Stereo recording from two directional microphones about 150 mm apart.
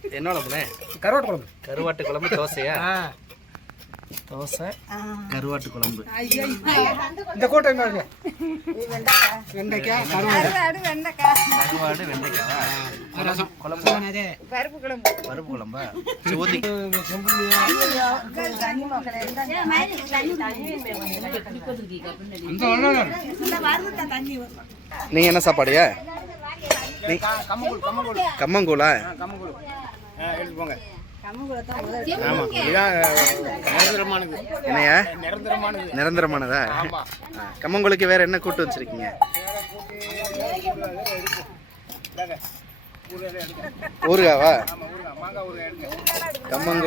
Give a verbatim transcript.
என்ன குழம்புண்ணே? கருவாட்டு குழம்பு. கருவாட்டு குழம்பு தோசையா? தோசை கருவாட்டு குழம்பு. இந்த கோட்டை என்ன வெண்டைக்காய் கருவாடு வெண்டைக்காய் கருவாடு வெண்டைக்காவா? ரசம் குழம்பு பருப்பு குழம்பு. பருப்பு குழம்பா? சோதி நீங்க என்ன சாப்பாடுயா? கம்மங்கூழா? போங்க. நிரந்தரமானதா? கம்மங்கூழுக்கு வேற என்ன கூட்டு வச்சிருக்கீங்க? ஊறுகாவா? கம்மங்கூழ்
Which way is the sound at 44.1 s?
15° left (ahead or behind).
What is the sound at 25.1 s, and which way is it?
A man's voice, 10° left (ahead or behind).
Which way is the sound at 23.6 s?
45° left (ahead or behind).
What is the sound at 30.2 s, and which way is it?
A woman's voice, 45° left (ahead or behind).